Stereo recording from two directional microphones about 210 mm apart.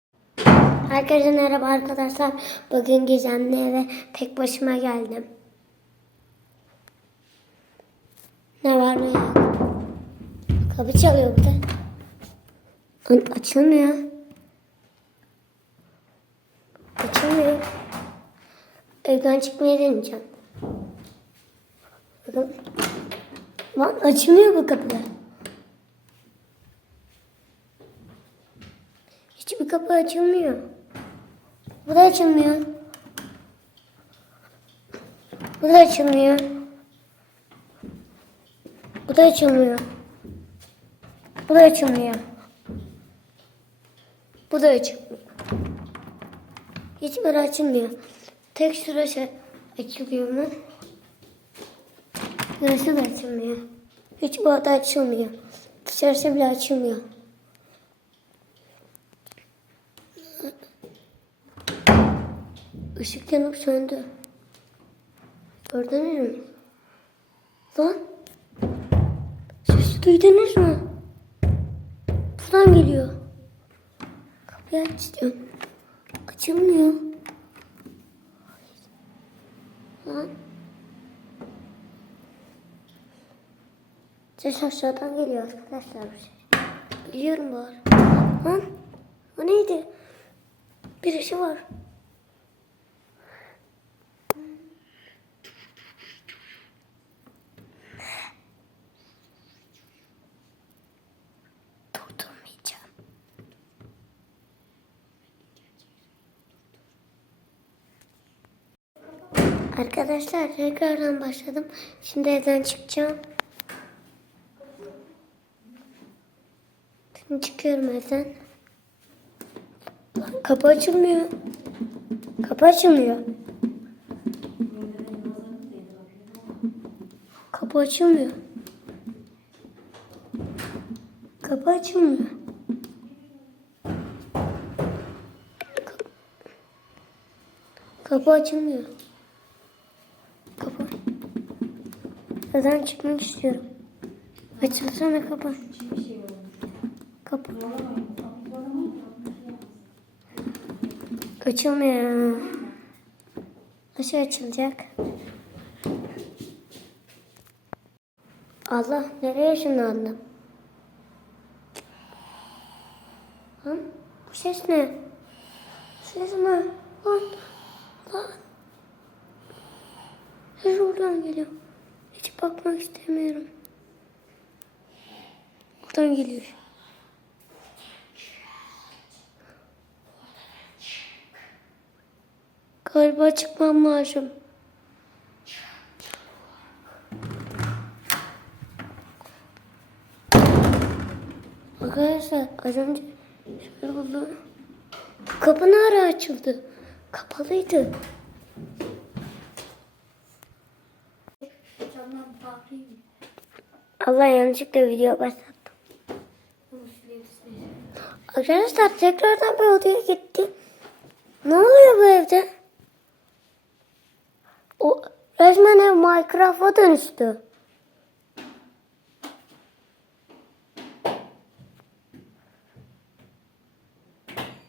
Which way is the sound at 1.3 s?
10° right (ahead or behind).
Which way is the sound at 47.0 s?
Centre (ahead or behind).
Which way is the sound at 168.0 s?
5° left (ahead or behind).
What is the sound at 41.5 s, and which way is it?
Speech, 10° left (ahead or behind).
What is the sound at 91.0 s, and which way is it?
A woman's voice, 5° left (ahead or behind).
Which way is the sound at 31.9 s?
10° right (ahead or behind).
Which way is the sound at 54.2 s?
10° right (ahead or behind).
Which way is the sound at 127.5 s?
10° left (ahead or behind).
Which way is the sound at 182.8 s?
Centre (ahead or behind).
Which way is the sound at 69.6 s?
5° left (ahead or behind).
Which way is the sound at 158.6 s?
Centre (ahead or behind).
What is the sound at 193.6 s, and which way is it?
A woman's voice, 5° right (ahead or behind).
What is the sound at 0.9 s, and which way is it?
A woman's voice, centre (ahead or behind).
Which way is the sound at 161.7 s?
Centre (ahead or behind).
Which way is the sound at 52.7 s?
15° left (ahead or behind).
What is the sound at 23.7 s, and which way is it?
Speech, 10° right (ahead or behind).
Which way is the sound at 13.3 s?
5° right (ahead or behind).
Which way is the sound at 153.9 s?
15° left (ahead or behind).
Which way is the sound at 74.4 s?
5° right (ahead or behind).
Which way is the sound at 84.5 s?
15° left (ahead or behind).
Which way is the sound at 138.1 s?
Centre (ahead or behind).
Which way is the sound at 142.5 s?
10° left (ahead or behind).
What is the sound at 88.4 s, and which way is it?
A woman's voice, 5° left (ahead or behind).